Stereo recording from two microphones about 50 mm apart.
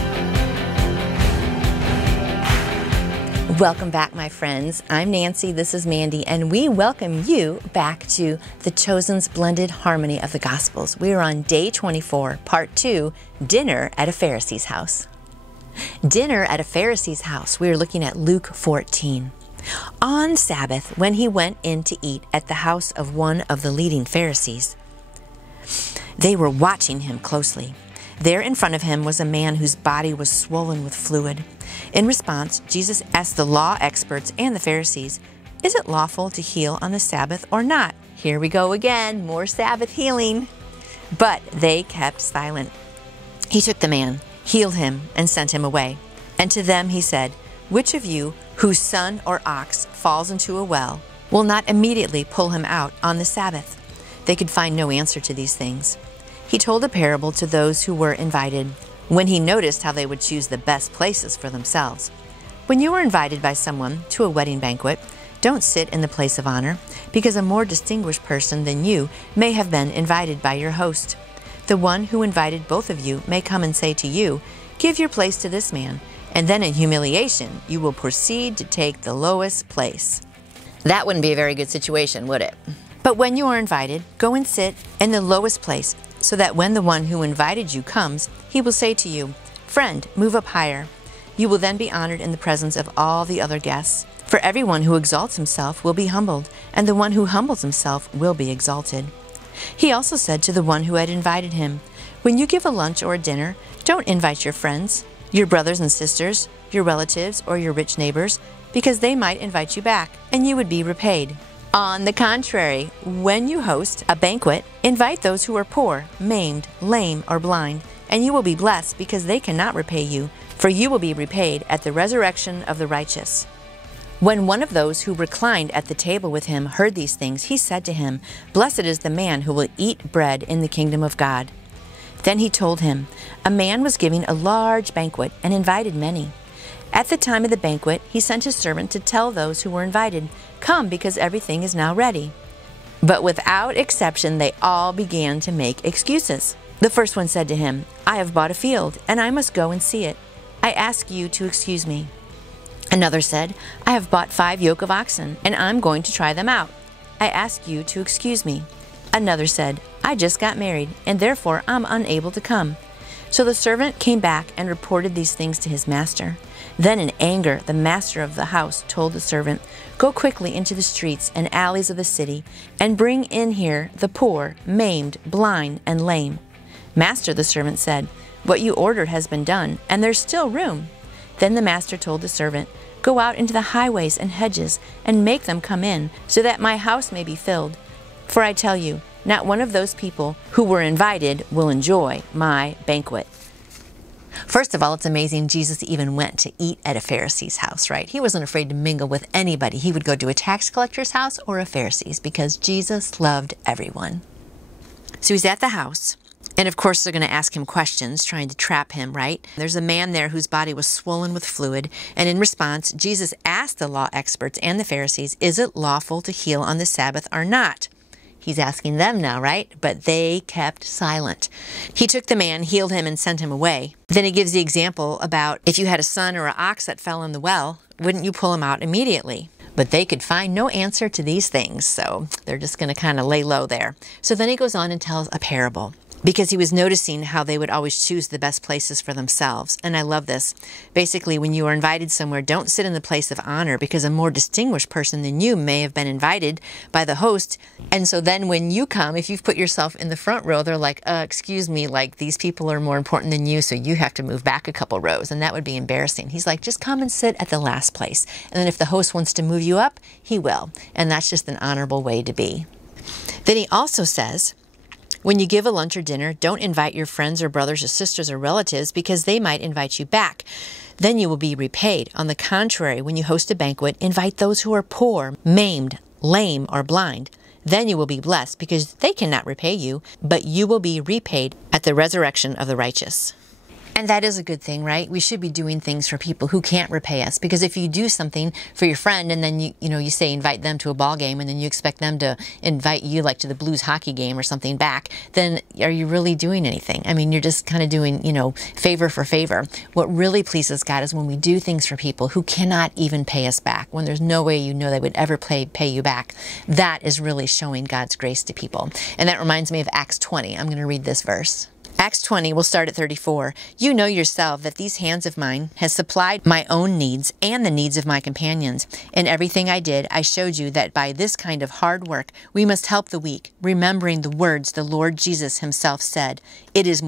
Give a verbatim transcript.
Welcome back, my friends. I'm Nancy, this is Mandy, and we welcome you back to The Chosen's Blended Harmony of the Gospels. We are on day twenty-four, part two, Dinner at a Pharisee's House. Dinner at a Pharisee's house. We are looking at Luke fourteen. On Sabbath, when he went in to eat at the house of one of the leading Pharisees, they were watching him closely. There in front of him was a man whose body was swollen with fluid. In response, Jesus asked the law experts and the Pharisees, "Is it lawful to heal on the Sabbath or not?" Here we go again, more Sabbath healing. But they kept silent. He took the man, healed him, and sent him away. And to them he said, "Which of you, whose son or ox falls into a well, will not immediately pull him out on the Sabbath?" They could find no answer to these things. He told a parable to those who were invited, when he noticed how they would choose the best places for themselves. When you are invited by someone to a wedding banquet, don't sit in the place of honor, because a more distinguished person than you may have been invited by your host. The one who invited both of you may come and say to you, "Give your place to this man," and then in humiliation you will proceed to take the lowest place. That wouldn't be a very good situation, would it? But when you are invited, go and sit in the lowest place, so that when the one who invited you comes, he will say to you, "Friend, move up higher." You will then be honored in the presence of all the other guests. For everyone who exalts himself will be humbled, and the one who humbles himself will be exalted. He also said to the one who had invited him, "When you give a lunch or a dinner, don't invite your friends, your brothers and sisters, your relatives, or your rich neighbors, because they might invite you back, and you would be repaid. On the contrary, when you host a banquet, invite those who are poor, maimed, lame, or blind, and you will be blessed because they cannot repay you, for you will be repaid at the resurrection of the righteous." When one of those who reclined at the table with him heard these things, he said to him, "Blessed is the man who will eat bread in the kingdom of God." Then he told him, "A man was giving a large banquet and invited many. At the time of the banquet, he sent his servant to tell those who were invited, 'Come, because everything is now ready.' But without exception, they all began to make excuses. The first one said to him, 'I have bought a field, and I must go and see it. I ask you to excuse me.' Another said, 'I have bought five yoke of oxen, and I'm going to try them out. I ask you to excuse me.' Another said, 'I just got married, and therefore I'm unable to come.' So the servant came back and reported these things to his master. Then in anger, the master of the house told the servant, 'Go quickly into the streets and alleys of the city, and bring in here the poor, maimed, blind, and lame.' 'Master,' the servant said, 'what you ordered has been done, and there's still room.' Then the master told the servant, Go out into the highways and hedges, and make them come in, so that my house may be filled. For I tell you, not one of those people who were invited will enjoy my banquet." First of all, it's amazing Jesus even went to eat at a Pharisee's house, right? He wasn't afraid to mingle with anybody. He would go to a tax collector's house or a Pharisee's because Jesus loved everyone. So he's at the house. And of course, they're going to ask him questions, trying to trap him, right? There's a man there whose body was swollen with fluid. And in response, Jesus asked the law experts and the Pharisees, is it lawful to heal on the Sabbath or not? He's asking them now, right? But they kept silent. He took the man, healed him, and sent him away. Then he gives the example about if you had a son or an ox that fell in the well, wouldn't you pull him out immediately? But they could find no answer to these things, so they're just going to kind of lay low there. So then he goes on and tells a parable, because he was noticing how they would always choose the best places for themselves. And I love this. Basically, when you are invited somewhere, don't sit in the place of honor, because a more distinguished person than you may have been invited by the host. And so then when you come, if you've put yourself in the front row, they're like, uh, excuse me, like these people are more important than you, so you have to move back a couple rows. And that would be embarrassing. He's like, just come and sit at the last place. And then if the host wants to move you up, he will. And that's just an honorable way to be. Then he also says, when you give a lunch or dinner, don't invite your friends or brothers or sisters or relatives, because they might invite you back. Then you will be repaid. On the contrary, when you host a banquet, invite those who are poor, maimed, lame, or blind. Then you will be blessed, because they cannot repay you, but you will be repaid at the resurrection of the righteous. And that is a good thing, right? We should be doing things for people who can't repay us. Because if you do something for your friend and then you, you know, you say invite them to a ball game and then you expect them to invite you like to the Blues hockey game or something back, then are you really doing anything? I mean, you're just kind of doing, you know, favor for favor. What really pleases God is when we do things for people who cannot even pay us back, when there's no way you know they would ever pay, pay you back. That is really showing God's grace to people. And that reminds me of Acts twenty. I'm going to read this verse. Acts twenty, we'll start at thirty-four. You know yourself that these hands of mine has supplied my own needs and the needs of my companions. In everything I did, I showed you that by this kind of hard work, we must help the weak, remembering the words the Lord Jesus himself said, it is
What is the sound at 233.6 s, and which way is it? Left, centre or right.
Speech, right.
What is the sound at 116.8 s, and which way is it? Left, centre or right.
Speech, right.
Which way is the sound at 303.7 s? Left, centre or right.
Right.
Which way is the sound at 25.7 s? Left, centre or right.
Right.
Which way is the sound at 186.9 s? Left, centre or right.
Right.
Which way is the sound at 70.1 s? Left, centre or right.
Right.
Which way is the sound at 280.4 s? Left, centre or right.
Right.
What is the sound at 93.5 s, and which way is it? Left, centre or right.
Speech, right.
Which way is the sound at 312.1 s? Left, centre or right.
Right.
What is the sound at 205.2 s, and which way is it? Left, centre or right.
A woman's voice, right.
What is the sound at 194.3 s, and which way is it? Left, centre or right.
A woman's voice, right.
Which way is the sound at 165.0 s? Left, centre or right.
Right.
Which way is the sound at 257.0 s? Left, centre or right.
Right.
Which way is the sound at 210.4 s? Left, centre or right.
Right.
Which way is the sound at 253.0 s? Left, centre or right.
Right.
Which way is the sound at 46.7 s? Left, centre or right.
Right.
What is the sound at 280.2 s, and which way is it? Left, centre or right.
Speech, centre.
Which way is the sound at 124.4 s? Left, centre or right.
Right.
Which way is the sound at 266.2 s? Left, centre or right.
Right.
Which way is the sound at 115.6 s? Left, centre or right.
Right.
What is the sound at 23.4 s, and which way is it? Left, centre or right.
A woman's voice, right.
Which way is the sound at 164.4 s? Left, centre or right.
Right.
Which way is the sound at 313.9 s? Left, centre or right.
Right.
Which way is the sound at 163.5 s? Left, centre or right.
Right.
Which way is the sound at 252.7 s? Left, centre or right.
Right.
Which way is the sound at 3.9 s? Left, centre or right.
Right.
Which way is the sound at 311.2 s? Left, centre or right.
Right.